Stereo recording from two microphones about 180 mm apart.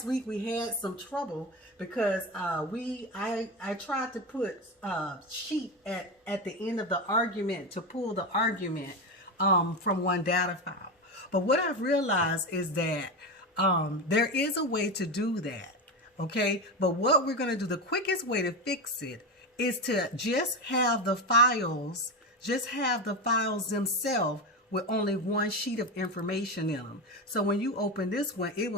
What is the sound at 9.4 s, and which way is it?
Speech, 60° left (ahead or behind).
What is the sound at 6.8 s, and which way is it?
Speech, 25° left (ahead or behind).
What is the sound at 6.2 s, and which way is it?
Speech, 15° left (ahead or behind).